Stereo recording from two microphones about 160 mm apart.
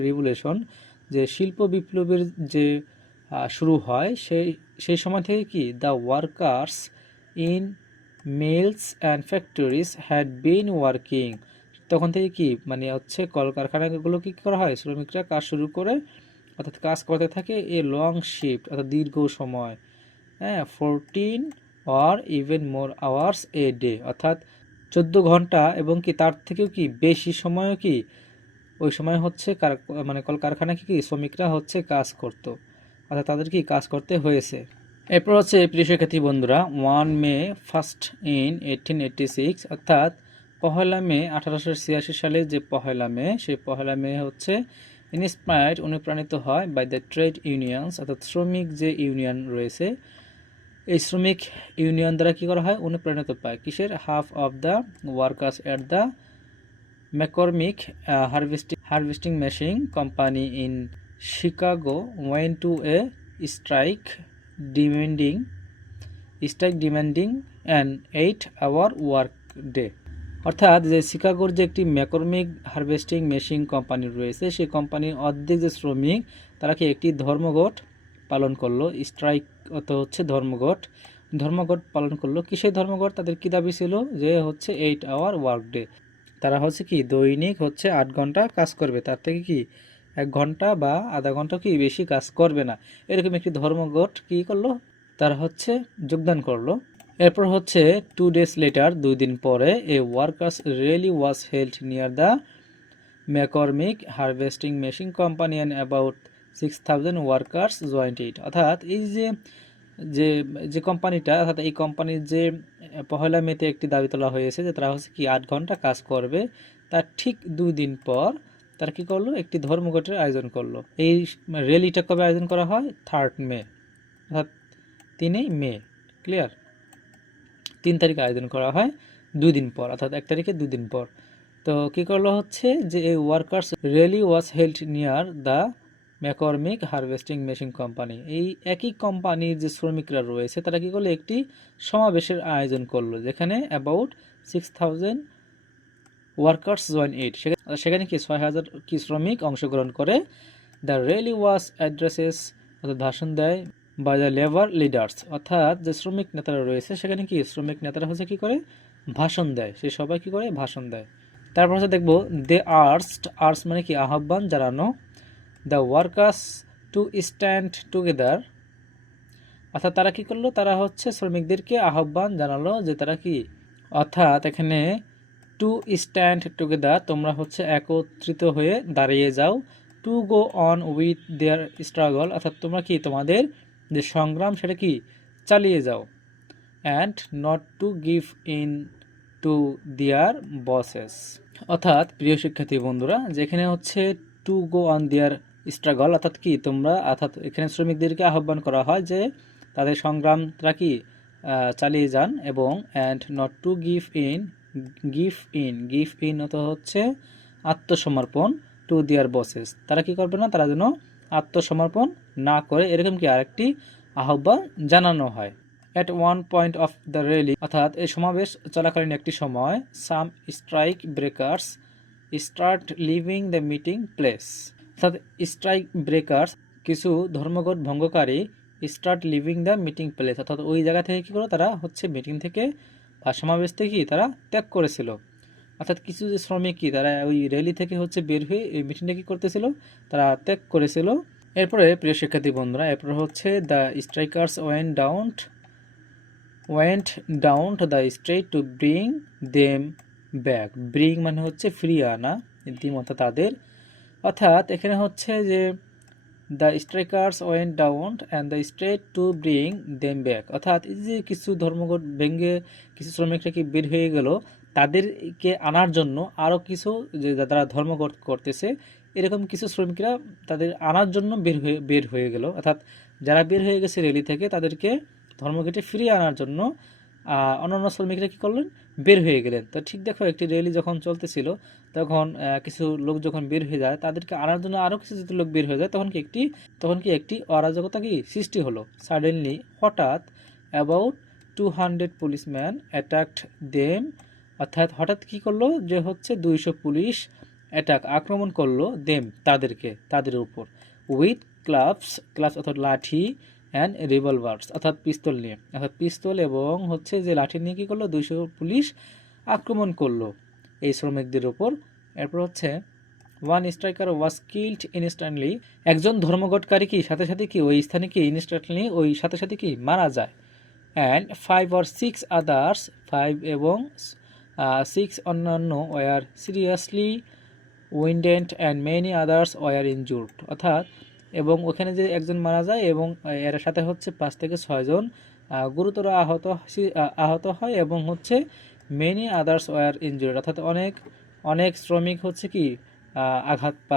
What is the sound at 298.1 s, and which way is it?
Speech, 45° left (ahead or behind).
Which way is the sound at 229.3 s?
45° left (ahead or behind).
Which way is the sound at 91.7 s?
45° left (ahead or behind).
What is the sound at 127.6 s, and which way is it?
Speech, 40° left (ahead or behind).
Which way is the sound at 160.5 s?
45° left (ahead or behind).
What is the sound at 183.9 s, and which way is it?
Speech, 40° left (ahead or behind).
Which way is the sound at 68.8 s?
50° left (ahead or behind).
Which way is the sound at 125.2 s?
40° left (ahead or behind).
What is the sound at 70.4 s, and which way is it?
Speech, 40° left (ahead or behind).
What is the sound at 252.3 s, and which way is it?
Speech, 50° left (ahead or behind).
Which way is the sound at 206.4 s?
45° left (ahead or behind).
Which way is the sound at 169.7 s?
45° left (ahead or behind).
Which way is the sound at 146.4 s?
45° left (ahead or behind).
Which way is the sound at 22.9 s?
45° left (ahead or behind).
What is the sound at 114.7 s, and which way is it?
Speech, 45° left (ahead or behind).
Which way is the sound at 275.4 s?
45° left (ahead or behind).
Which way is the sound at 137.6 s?
40° left (ahead or behind).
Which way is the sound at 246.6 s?
45° left (ahead or behind).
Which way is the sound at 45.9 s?
45° left (ahead or behind).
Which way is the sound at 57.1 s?
45° left (ahead or behind).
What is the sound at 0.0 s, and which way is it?
Speech, 40° left (ahead or behind).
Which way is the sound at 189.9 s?
40° left (ahead or behind).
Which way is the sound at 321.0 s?
40° left (ahead or behind).